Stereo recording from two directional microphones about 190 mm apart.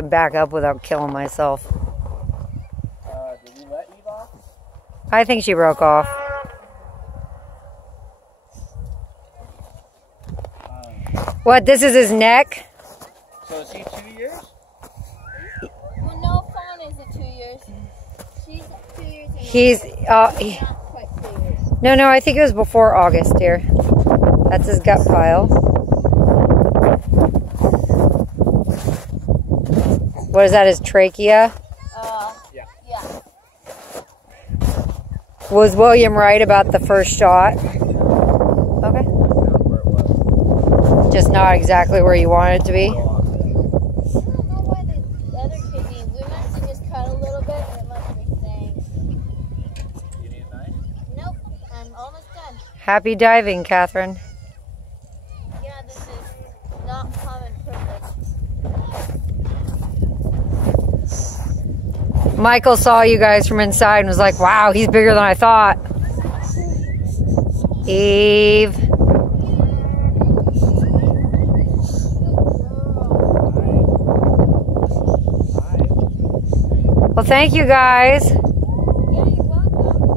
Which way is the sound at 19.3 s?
Centre (ahead or behind).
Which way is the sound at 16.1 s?
30° left (ahead or behind).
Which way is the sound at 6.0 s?
10° right (ahead or behind).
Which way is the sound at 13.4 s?
60° left (ahead or behind).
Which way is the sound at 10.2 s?
10° left (ahead or behind).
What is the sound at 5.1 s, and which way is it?
Speech, 5° left (ahead or behind).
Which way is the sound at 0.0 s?
10° left (ahead or behind).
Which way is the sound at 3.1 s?
5° left (ahead or behind).